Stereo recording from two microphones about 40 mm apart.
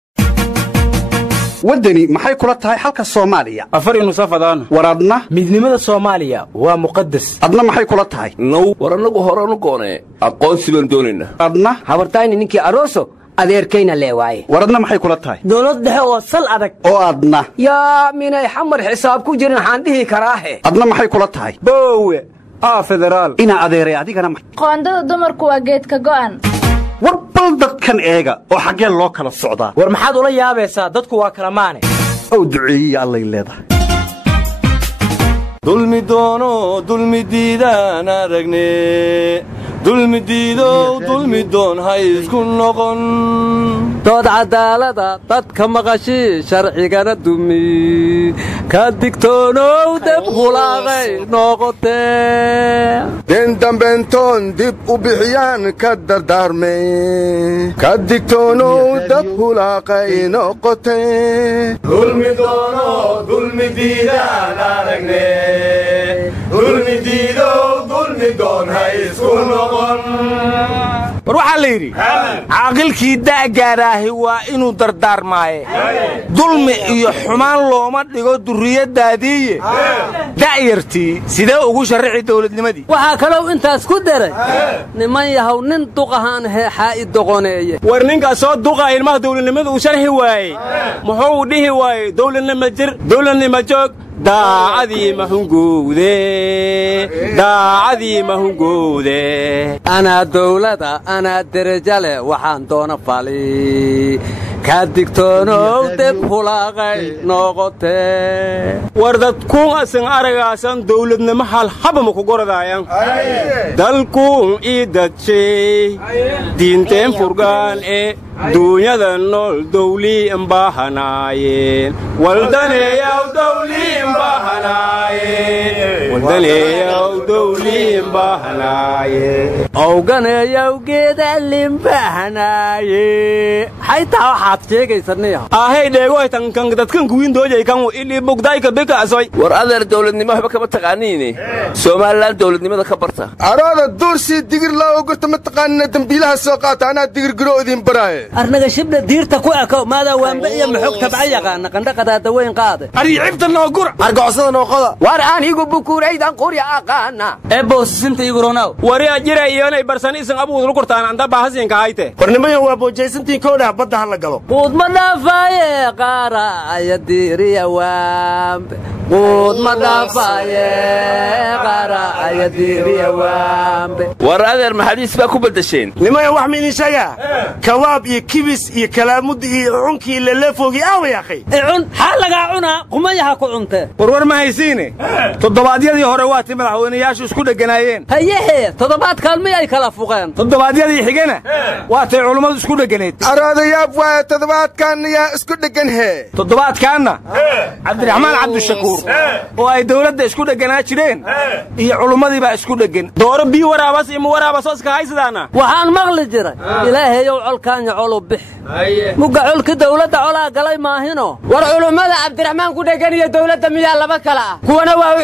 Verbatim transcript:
ودني maxay kula tahay halka Soomaaliya afar inu safadaan waradna midnimada Soomaaliya waa muqaddas adna maxay kula tahay no waranagu horanu goone aqoonsi baan doonayna adna habartayni ninkii arooso adeerkayna leewaay waradna maxay kula tahay dawlad dhexe oo sal adag oo adna yaa minay xamar xisaab ku jirin waxaan dhihi karaahe adna maxay kula tahay boowe aa federaal ina adeeray adigana qoondada dumarku waa geedka go'an warbal dadkan eega oo xageen loo kala socdaa war maxaad ula yaabaysaa dadku waa kala maane oo duceeyay alla ileedahay dulmi doono dulmi diidaan aragne dulmi diido dulmi doon hay isku noqon dood cadaalada dadka maqashi sharcigana dumi ka digtoonow dab hulaaqay noqotee den dambentoon dib u bixiyaan ka dardaarmay ka digtoonow dab hulaaqay noqotee dulmi doono dulmi diidaan aragne dulmi diido dulmi doon hay isku noqon waxa la yiri aqalkii daagaarahi waa inuu dardaarmaaye dulmi iyo xumaan looma dhigo duriyadaadiye daayirtii sidee ugu sharci dawladnimadii waxa kale oo intaas ku daray niman yahow nin duqahan heexaa doqoneeye war ninka soo duqa ilmaha dawladnimada uu sharxi waayay muxuu dhihi waayay dawladnimo jir dawladnimo joog daacadii mahunguude daacadii mahunguude ana dawlada ana darajale waxaan doona fali ka digtoonow dab hulaaqay noqotee wardad ku asan aragaasan dawladnimo hal haba ma ku goradayaan dalku idadshey diinteen furgaan ee duunyada nool dawli imbaahanaayeen waldaneeyaw dawli imbaahanaayeen waldaneeyaw dawli imbaahanaayeen awganeeyaw geeda limbaahanaayeen haytaa waxaad sheegaysanaya ahay dheego tan kan dadkan kuwiin doojay kan ili bugdayka bikaasoy war adeer dawladnimo waxba kama taqaaniin Soomaaliland dawladnimada ka barta arada dursi digir la ugu taqaanina dambiilaha soo qaataana digir garoodin baraay arnaga shibna diirta ku akaw maada waanba iyo maxog tabca yaqaan qandaqada daweyn qaade ari cibta noo gur argoocsada noo qoda war aan igu bukuuraydan qori aqaana ee boosinta igu ronaw wari ajira iyonay barsaniisan abuud lu qortaan anda baahasinka hayte warnimayo waa boojaysantii kooda badda hal galo quud ma dhafaaye qaara ayadiiriya waam quud ma dhafaaye qaara ayadiiriya waam war adeer maxadiis ba ku badasheen nimayo wax miin shaga kawaab iyo kibis iyo kalaamud iyo cunki la leefoogi aaw yaaqay cun xalaga cuna qumayaha ku cunte warwar ma haysiine todobaadyadii hore waa tii madaxweynayaashu isku dhaganaayeen hayehe todobaad kaalmay ay kala fuqeen todobaadyadii xigana waa tii culimadu isku dhaganeed araadayaab waa todobaadkan ya isku dhaganhe todobaadkaana Cabdiraxmaan Cabdishakuur oo ay dawladda isku dhaganaa jireen iyo culimadii baa isku dhagan dooro bi waraabas iyo waraabas iska haysadana waxaan maqli jiray ilaahay oo colkaan colo bix muga colka dawladda colaa galay maahino war culimada Cabdiraxmaan ku dhagan iyo dawladda miyaa laba kala kuwana waa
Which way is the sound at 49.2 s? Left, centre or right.
Centre.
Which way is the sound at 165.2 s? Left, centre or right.
Centre.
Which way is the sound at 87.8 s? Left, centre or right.
Centre.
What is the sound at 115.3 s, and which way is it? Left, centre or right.
A man's voice, left.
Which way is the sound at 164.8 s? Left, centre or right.
Centre.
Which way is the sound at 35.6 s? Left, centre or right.
Centre.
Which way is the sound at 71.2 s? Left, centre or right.
Centre.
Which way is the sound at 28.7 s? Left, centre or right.
Right.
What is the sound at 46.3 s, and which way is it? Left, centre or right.
Speech, right.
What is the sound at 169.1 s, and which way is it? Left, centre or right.
A man's voice, centre.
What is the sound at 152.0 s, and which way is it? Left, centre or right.
A man's voice, right.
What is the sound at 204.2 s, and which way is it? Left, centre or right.
Speech, centre.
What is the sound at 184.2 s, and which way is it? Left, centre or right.
A man's voice, right.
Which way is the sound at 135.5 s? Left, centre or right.
Centre.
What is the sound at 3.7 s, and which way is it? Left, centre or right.
A man's voice, right.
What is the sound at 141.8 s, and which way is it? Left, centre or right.
Speech, centre.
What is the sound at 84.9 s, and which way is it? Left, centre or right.
A man's voice, right.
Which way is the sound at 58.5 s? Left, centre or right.
Centre.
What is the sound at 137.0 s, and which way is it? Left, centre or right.
Speech, centre.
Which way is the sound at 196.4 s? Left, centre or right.
Right.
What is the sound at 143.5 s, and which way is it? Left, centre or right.
Speech, centre.